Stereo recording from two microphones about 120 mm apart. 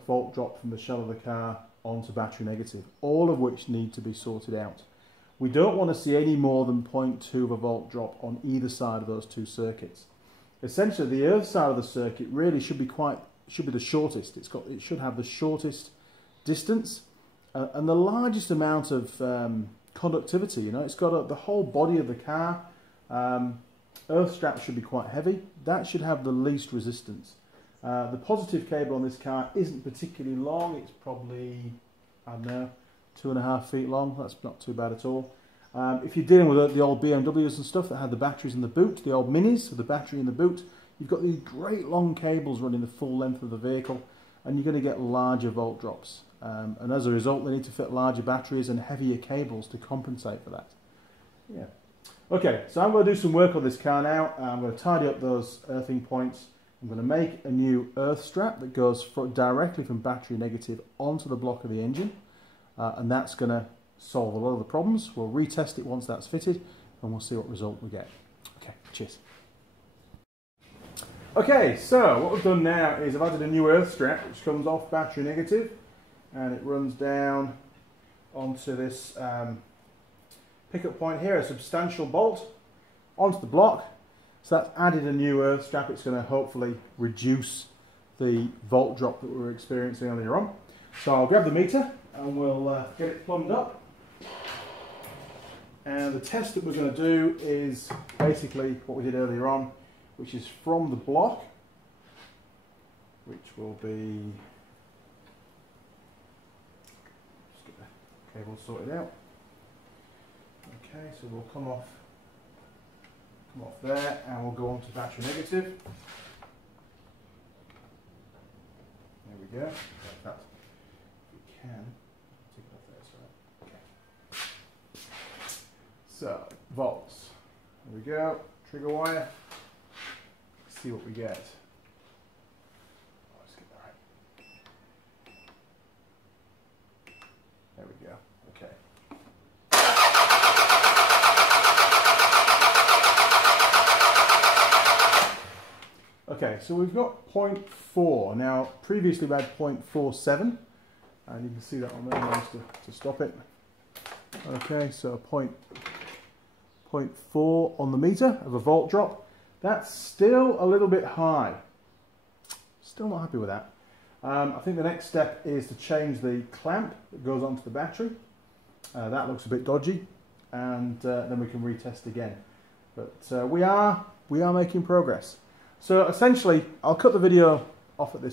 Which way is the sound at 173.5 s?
25° left (ahead or behind).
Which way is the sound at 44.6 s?
35° left (ahead or behind).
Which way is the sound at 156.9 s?
30° left (ahead or behind).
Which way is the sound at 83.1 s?
30° left (ahead or behind).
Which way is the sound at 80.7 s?
5° left (ahead or behind).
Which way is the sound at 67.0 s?
40° left (ahead or behind).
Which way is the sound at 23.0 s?
25° left (ahead or behind).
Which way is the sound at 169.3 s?
35° left (ahead or behind).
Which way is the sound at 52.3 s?
25° left (ahead or behind).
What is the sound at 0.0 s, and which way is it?
Speech, 35° left (ahead or behind).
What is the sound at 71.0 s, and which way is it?
Speech, 30° left (ahead or behind).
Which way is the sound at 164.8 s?
25° left (ahead or behind).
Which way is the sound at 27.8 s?
30° left (ahead or behind).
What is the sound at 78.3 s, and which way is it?
Speech, centre (ahead or behind).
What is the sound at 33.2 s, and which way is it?
A man's voice, 35° left (ahead or behind).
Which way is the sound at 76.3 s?
25° left (ahead or behind).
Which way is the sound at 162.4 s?
35° left (ahead or behind).